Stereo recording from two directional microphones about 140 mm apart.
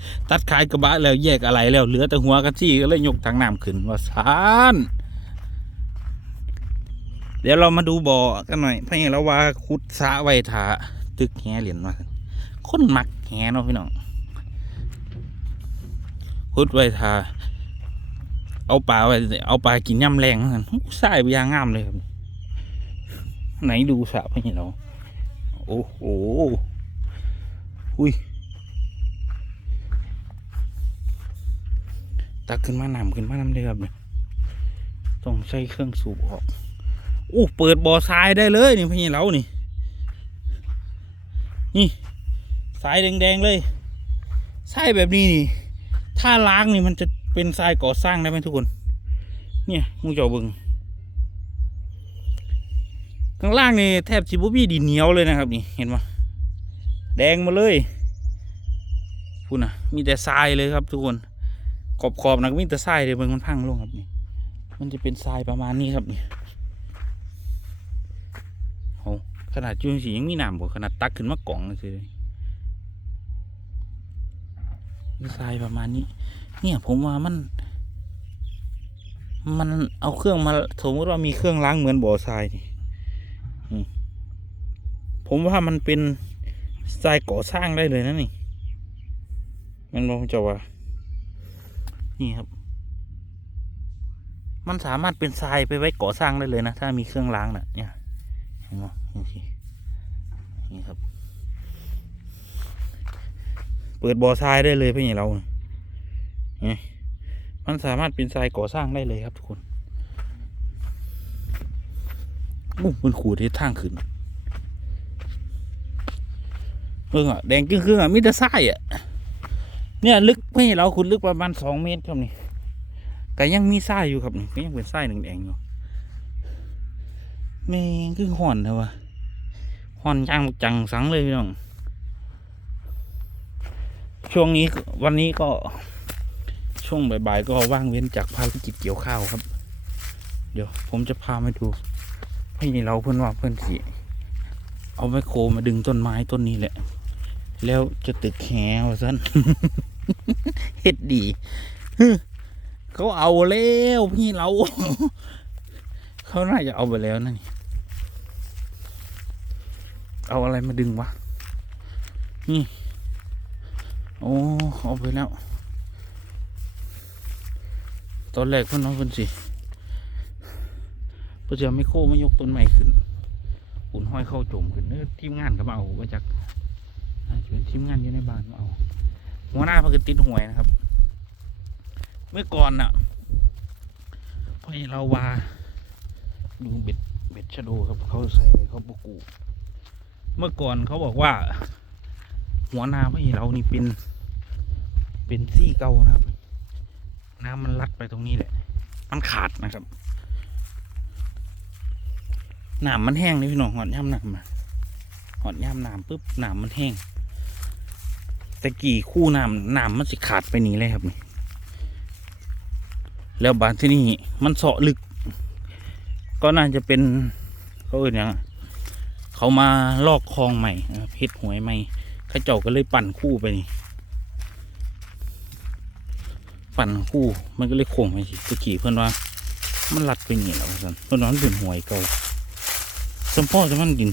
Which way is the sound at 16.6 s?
50° right (ahead or behind).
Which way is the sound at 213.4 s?
25° right (ahead or behind).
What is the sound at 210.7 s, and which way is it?
A man's voice, 20° right (ahead or behind).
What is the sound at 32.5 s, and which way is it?
A man's voice, 25° right (ahead or behind).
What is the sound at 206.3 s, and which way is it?
Speech, 45° right (ahead or behind).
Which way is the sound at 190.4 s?
10° left (ahead or behind).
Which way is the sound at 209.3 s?
45° right (ahead or behind).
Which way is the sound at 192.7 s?
Centre (ahead or behind).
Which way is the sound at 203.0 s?
25° right (ahead or behind).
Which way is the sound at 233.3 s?
60° right (ahead or behind).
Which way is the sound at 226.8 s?
30° right (ahead or behind).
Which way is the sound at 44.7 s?
30° right (ahead or behind).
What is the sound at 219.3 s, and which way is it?
Speech, 35° right (ahead or behind).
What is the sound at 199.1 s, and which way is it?
Speech, 10° right (ahead or behind).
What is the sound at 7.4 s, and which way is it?
Speech, 15° right (ahead or behind).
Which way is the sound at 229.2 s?
Centre (ahead or behind).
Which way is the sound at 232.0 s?
5° left (ahead or behind).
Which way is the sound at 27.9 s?
20° right (ahead or behind).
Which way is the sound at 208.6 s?
15° right (ahead or behind).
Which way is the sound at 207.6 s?
10° left (ahead or behind).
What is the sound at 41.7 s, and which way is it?
A man's voice, 45° right (ahead or behind).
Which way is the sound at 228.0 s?
50° right (ahead or behind).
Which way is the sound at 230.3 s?
60° right (ahead or behind).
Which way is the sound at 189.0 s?
45° left (ahead or behind).